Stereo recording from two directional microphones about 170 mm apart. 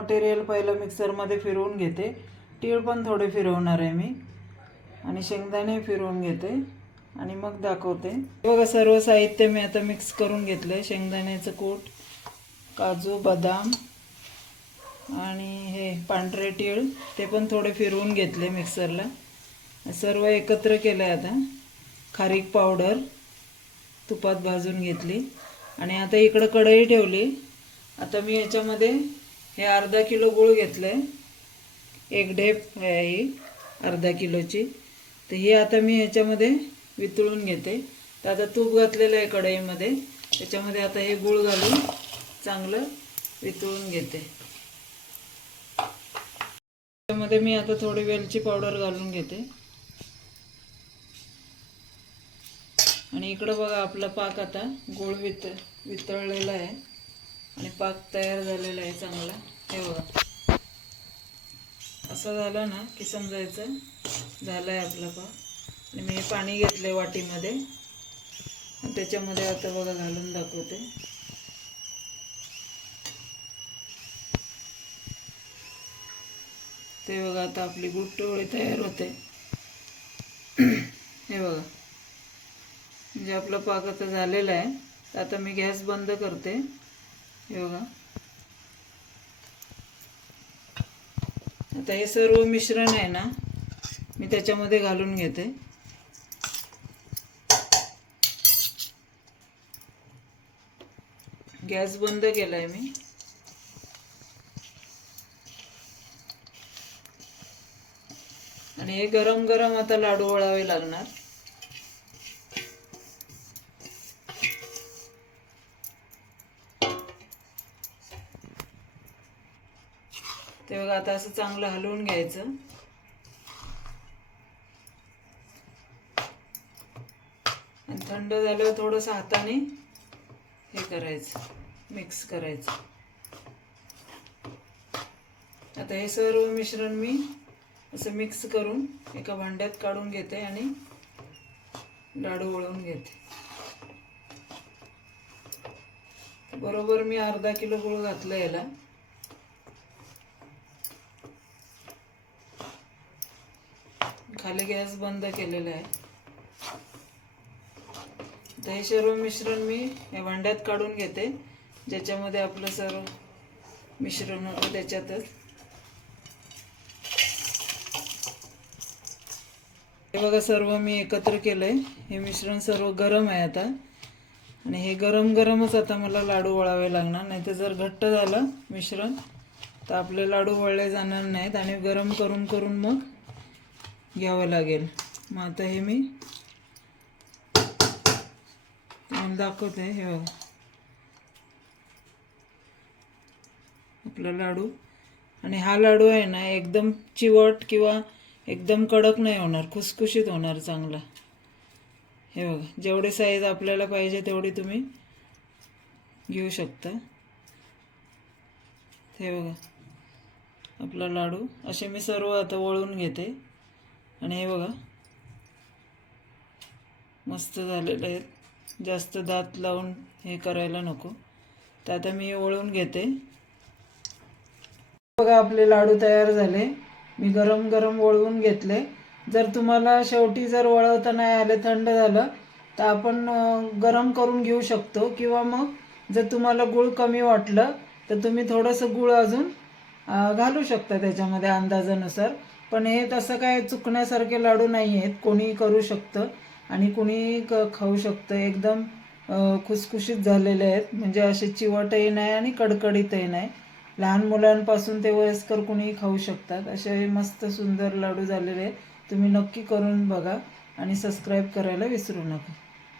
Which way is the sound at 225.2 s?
15° left (ahead or behind).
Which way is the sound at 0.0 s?
5° right (ahead or behind).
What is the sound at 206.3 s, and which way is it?
Speech, 60° left (ahead or behind).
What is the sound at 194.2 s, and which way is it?
Speech, 70° left (ahead or behind).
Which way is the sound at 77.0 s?
60° left (ahead or behind).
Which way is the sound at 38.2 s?
60° left (ahead or behind).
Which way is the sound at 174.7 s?
60° left (ahead or behind).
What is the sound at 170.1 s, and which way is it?
Speech, 55° left (ahead or behind).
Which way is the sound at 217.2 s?
50° left (ahead or behind).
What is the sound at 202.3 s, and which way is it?
Speech, 55° left (ahead or behind).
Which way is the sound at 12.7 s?
40° left (ahead or behind).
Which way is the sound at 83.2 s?
70° left (ahead or behind).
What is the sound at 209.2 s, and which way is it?
Speech, 60° left (ahead or behind).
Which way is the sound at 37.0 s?
50° left (ahead or behind).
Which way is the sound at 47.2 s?
40° left (ahead or behind).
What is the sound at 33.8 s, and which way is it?
Speech, 65° left (ahead or behind).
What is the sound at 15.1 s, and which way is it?
Speech, 45° left (ahead or behind).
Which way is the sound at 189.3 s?
90° left.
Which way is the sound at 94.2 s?
60° left (ahead or behind).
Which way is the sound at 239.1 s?
Centre (ahead or behind).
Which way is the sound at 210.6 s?
40° left (ahead or behind).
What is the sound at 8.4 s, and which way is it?
Speech, 50° left (ahead or behind).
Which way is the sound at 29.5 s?
60° left (ahead or behind).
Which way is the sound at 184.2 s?
85° left.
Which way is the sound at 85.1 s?
80° left.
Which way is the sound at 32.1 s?
45° left (ahead or behind).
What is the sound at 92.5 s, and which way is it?
Speech, 50° left (ahead or behind).